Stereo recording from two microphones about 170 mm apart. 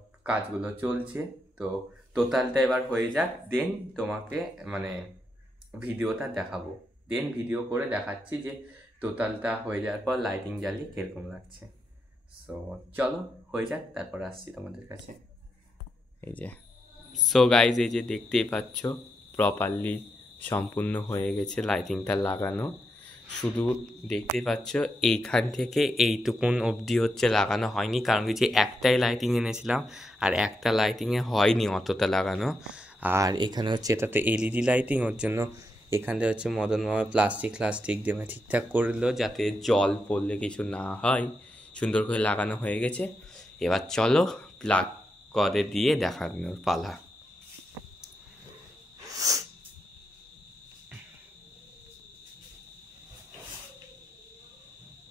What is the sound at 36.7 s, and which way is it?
Speech, 5° right (ahead or behind).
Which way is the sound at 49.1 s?
20° right (ahead or behind).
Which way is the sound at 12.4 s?
5° right (ahead or behind).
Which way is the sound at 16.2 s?
10° left (ahead or behind).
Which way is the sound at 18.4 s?
5° left (ahead or behind).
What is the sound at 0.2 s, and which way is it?
Speech, 5° right (ahead or behind).